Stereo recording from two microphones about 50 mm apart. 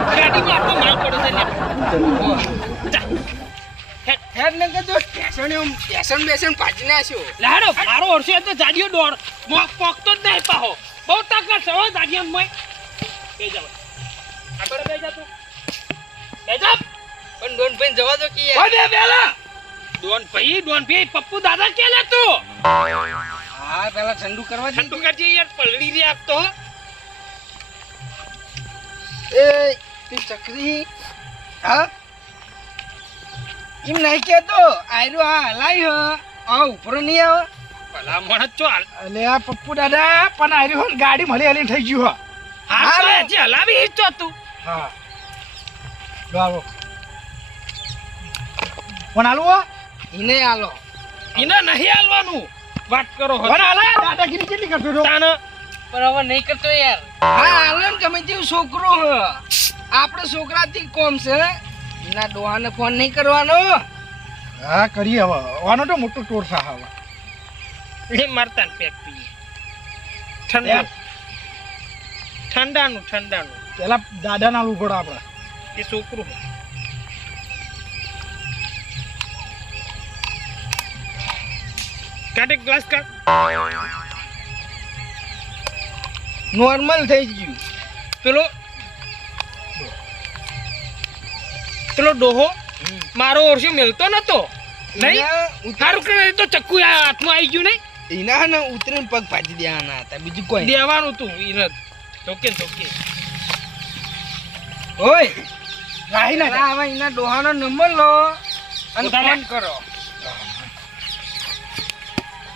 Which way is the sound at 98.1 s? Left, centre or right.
Centre.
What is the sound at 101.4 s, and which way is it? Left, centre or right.
Speech, left.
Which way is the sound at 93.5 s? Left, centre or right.
Left.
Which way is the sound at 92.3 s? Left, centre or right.
Left.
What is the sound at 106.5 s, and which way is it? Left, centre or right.
Speech, centre.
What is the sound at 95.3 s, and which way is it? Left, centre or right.
Speech, left.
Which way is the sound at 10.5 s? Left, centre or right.
Centre.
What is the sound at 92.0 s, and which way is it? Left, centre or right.
Speech, left.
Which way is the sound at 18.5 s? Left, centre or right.
Left.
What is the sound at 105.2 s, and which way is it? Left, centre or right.
Chicken, centre.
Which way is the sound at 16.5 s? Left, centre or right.
Right.